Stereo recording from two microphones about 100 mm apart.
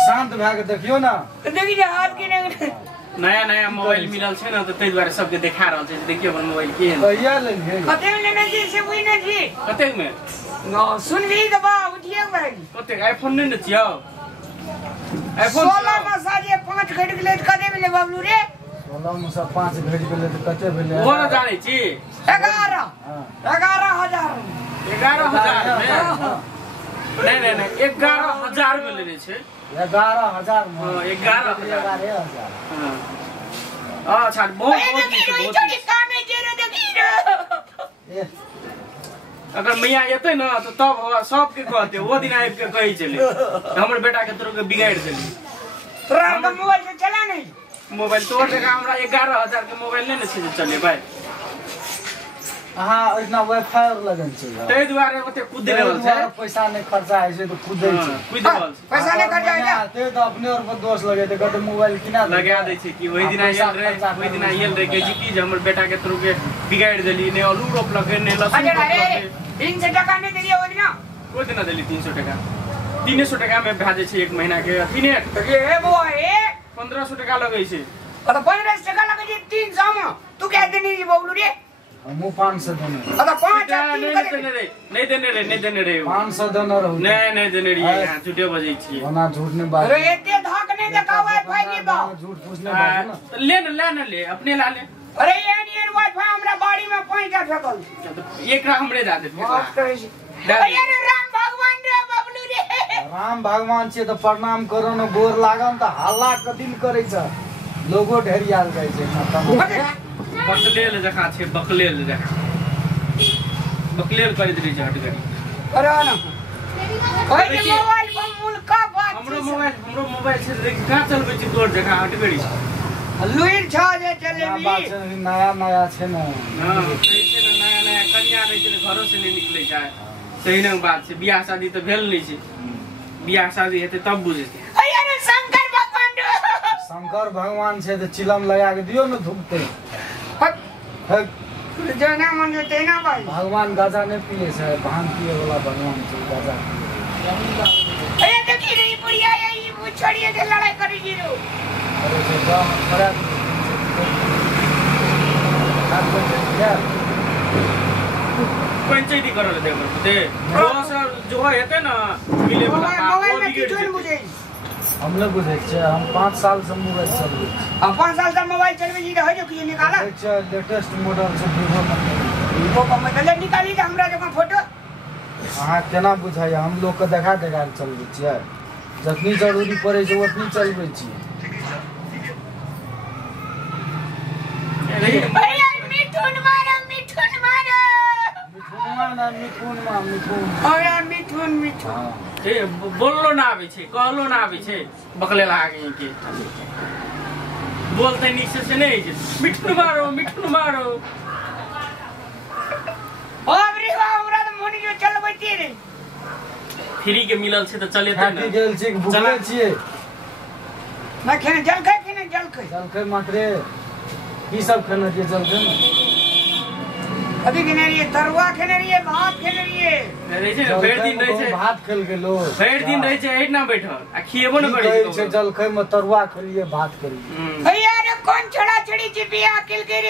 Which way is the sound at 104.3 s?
Centre (ahead or behind).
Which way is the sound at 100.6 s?
5° right (ahead or behind).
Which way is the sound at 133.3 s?
15° left (ahead or behind).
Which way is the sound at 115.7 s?
Centre (ahead or behind).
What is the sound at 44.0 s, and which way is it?
Speech, 15° left (ahead or behind).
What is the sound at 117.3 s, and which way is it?
Speech, 5° right (ahead or behind).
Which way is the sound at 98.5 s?
15° left (ahead or behind).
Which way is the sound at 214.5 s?
5° right (ahead or behind).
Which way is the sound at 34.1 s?
15° left (ahead or behind).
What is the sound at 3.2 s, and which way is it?
Speech, 15° left (ahead or behind).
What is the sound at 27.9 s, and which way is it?
Music, 20° left (ahead or behind).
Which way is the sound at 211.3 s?
5° right (ahead or behind).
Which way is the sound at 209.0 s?
20° left (ahead or behind).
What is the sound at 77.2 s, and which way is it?
Speech, 15° left (ahead or behind).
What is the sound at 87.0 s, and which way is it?
Speech, 15° left (ahead or behind).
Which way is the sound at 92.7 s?
15° left (ahead or behind).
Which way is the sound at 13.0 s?
15° left (ahead or behind).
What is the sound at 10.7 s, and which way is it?
A man's voice, centre (ahead or behind).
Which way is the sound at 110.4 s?
15° left (ahead or behind).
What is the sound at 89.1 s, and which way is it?
Speech, 5° right (ahead or behind).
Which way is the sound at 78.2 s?
Centre (ahead or behind).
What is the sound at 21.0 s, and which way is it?
Speech, 15° left (ahead or behind).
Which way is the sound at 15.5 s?
Centre (ahead or behind).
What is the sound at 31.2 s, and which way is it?
Speech, 15° left (ahead or behind).